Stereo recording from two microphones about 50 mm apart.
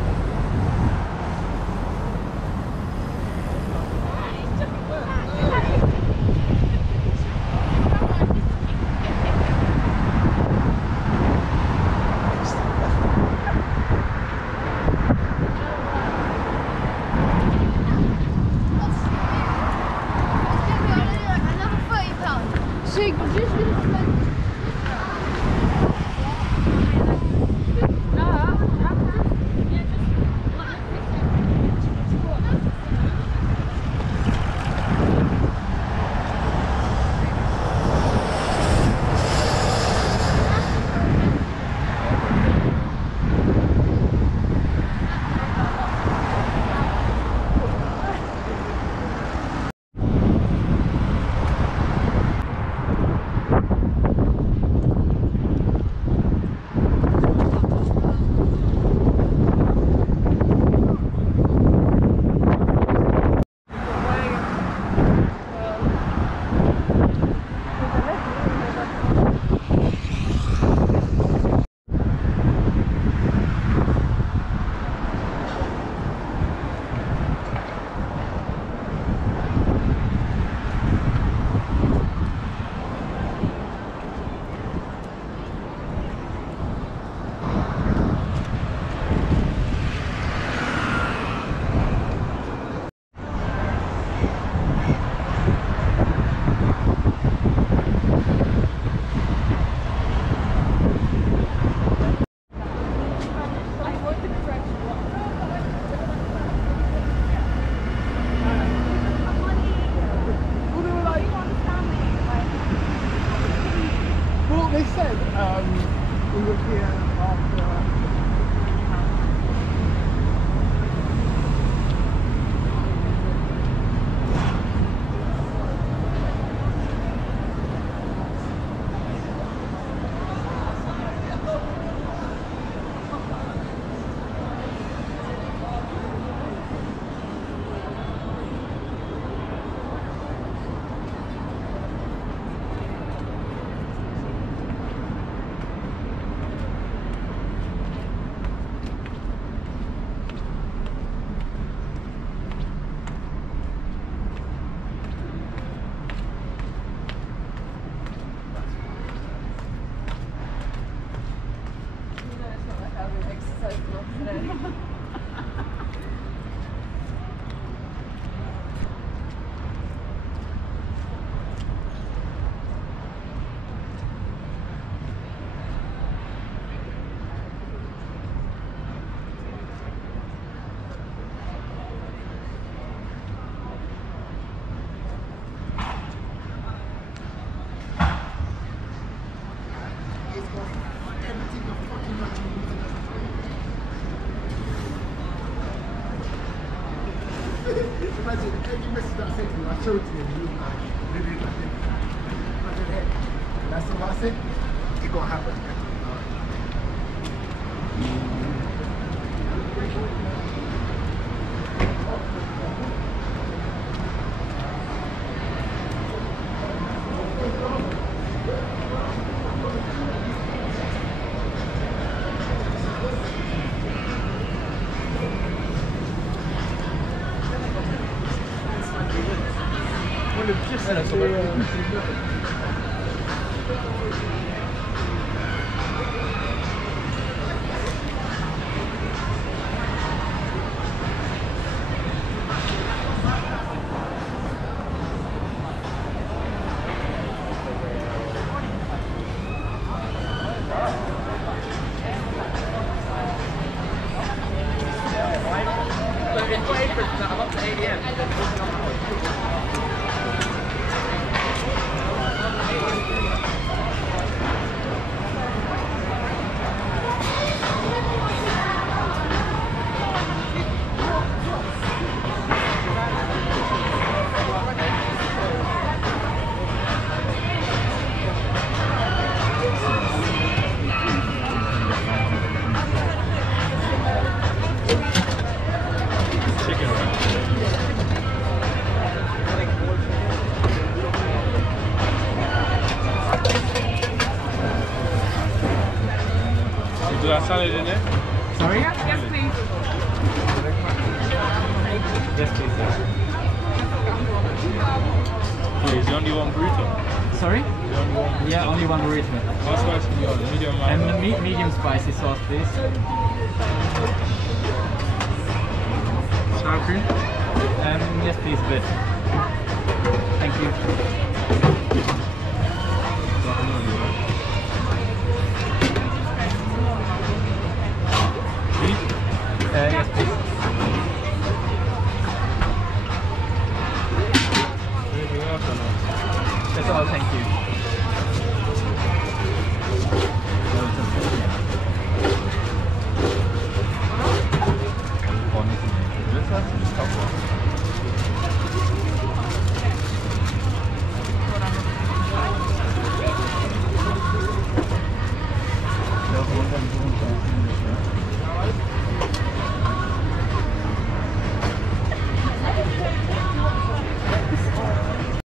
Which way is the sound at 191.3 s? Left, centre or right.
Centre.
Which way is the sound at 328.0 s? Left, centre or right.
Left.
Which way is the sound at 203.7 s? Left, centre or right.
Centre.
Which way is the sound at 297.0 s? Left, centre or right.
Centre.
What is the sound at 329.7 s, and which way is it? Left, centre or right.
Vehicle, centre.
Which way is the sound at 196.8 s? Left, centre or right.
Centre.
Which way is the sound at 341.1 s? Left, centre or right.
Centre.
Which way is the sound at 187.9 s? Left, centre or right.
Left.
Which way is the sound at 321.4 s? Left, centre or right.
Left.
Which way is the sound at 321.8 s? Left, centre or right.
Centre.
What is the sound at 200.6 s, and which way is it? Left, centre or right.
Vehicle, centre.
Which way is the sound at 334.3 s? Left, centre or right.
Centre.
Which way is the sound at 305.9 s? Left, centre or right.
Centre.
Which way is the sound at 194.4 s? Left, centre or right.
Centre.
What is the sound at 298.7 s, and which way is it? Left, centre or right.
Speech, left.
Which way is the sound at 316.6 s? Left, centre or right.
Left.